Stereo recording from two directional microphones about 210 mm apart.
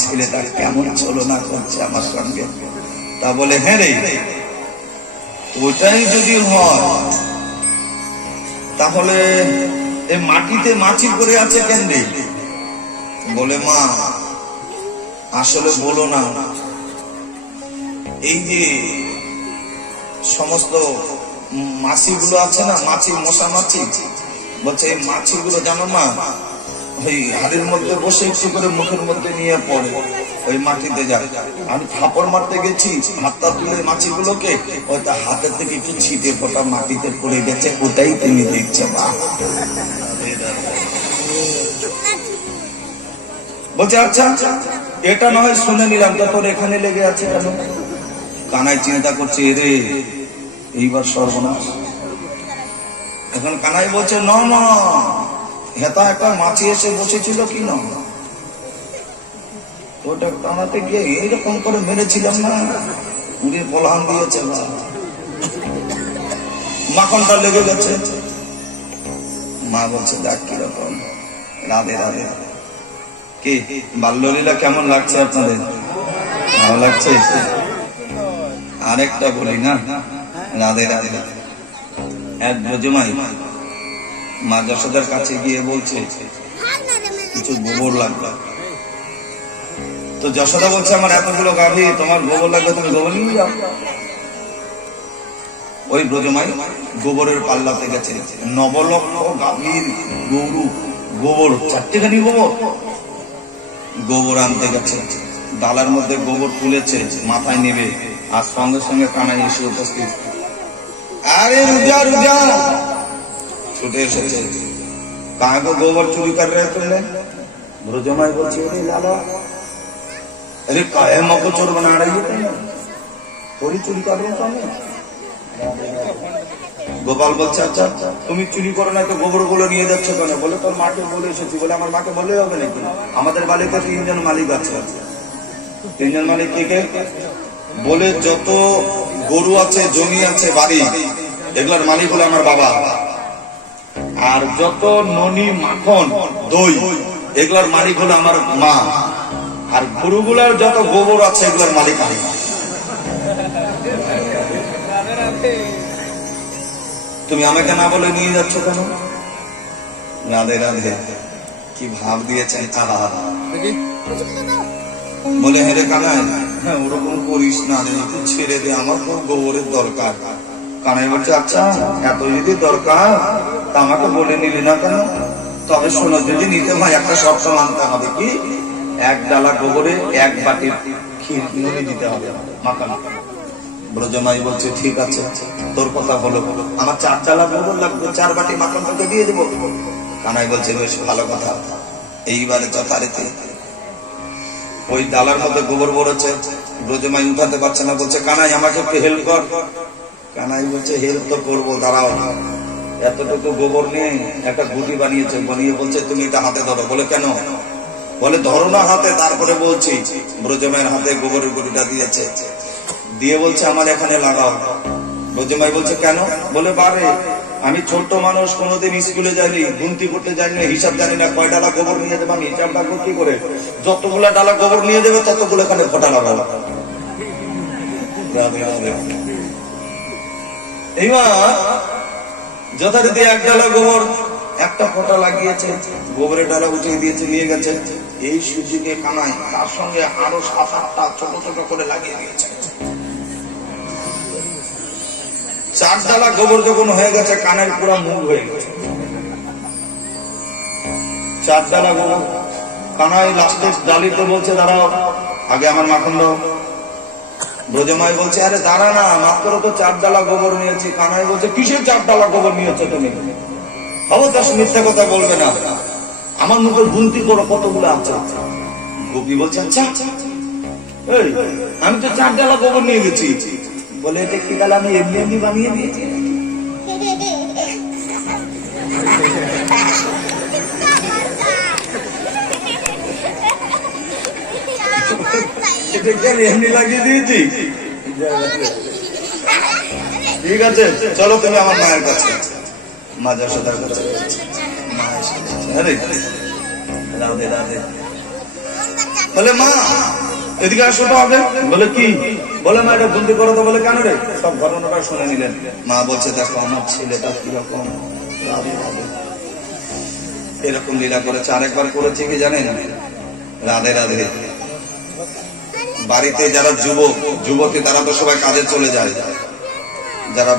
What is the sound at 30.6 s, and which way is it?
A man's voice, 35° left (ahead or behind).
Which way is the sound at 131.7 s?
35° left (ahead or behind).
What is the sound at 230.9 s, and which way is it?
A man's voice, 35° left (ahead or behind).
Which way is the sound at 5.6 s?
35° left (ahead or behind).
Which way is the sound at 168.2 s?
35° left (ahead or behind).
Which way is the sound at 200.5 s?
35° left (ahead or behind).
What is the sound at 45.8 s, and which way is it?
Speech, 35° left (ahead or behind).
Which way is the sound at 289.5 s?
45° right (ahead or behind).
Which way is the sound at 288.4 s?
50° right (ahead or behind).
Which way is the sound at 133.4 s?
35° left (ahead or behind).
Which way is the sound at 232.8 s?
35° left (ahead or behind).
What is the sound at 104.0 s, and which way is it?
A man's voice, 35° left (ahead or behind).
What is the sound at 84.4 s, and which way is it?
A man's voice, 35° left (ahead or behind).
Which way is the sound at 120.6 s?
35° left (ahead or behind).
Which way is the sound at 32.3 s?
35° left (ahead or behind).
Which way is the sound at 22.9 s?
35° left (ahead or behind).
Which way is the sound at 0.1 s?
35° left (ahead or behind).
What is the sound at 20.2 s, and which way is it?
A man's voice, 35° left (ahead or behind).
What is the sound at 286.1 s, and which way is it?
A man's voice, 40° left (ahead or behind).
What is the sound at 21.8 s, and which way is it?
A man's voice, 35° left (ahead or behind).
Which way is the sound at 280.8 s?
50° right (ahead or behind).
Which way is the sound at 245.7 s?
40° left (ahead or behind).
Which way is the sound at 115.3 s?
35° left (ahead or behind).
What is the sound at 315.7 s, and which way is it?
Speech, 40° left (ahead or behind).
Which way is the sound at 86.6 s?
55° right (ahead or behind).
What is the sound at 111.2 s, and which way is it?
A man's voice, 35° left (ahead or behind).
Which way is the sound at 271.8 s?
35° left (ahead or behind).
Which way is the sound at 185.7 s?
35° left (ahead or behind).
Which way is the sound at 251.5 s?
35° left (ahead or behind).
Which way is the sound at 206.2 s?
35° left (ahead or behind).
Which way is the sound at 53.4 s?
35° left (ahead or behind).